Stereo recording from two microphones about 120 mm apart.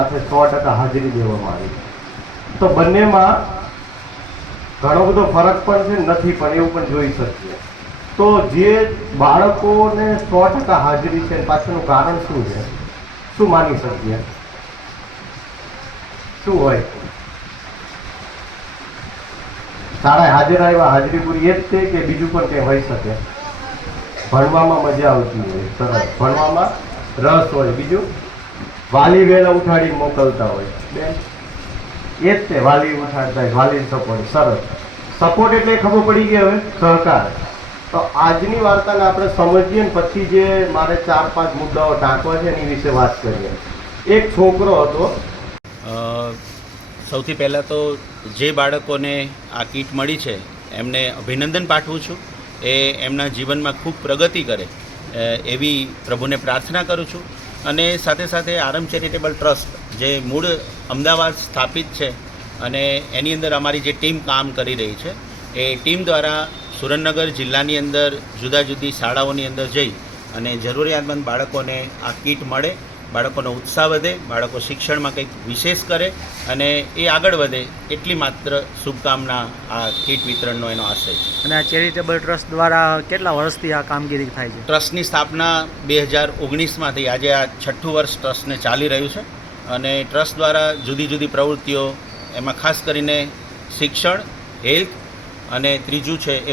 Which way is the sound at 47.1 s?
10° left (ahead or behind).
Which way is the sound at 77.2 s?
15° left (ahead or behind).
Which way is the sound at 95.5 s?
15° left (ahead or behind).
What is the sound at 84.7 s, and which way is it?
A man's voice, 5° left (ahead or behind).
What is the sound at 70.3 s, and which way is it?
A man's voice, 20° left (ahead or behind).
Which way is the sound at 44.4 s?
15° right (ahead or behind).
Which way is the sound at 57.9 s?
10° left (ahead or behind).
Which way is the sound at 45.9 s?
15° left (ahead or behind).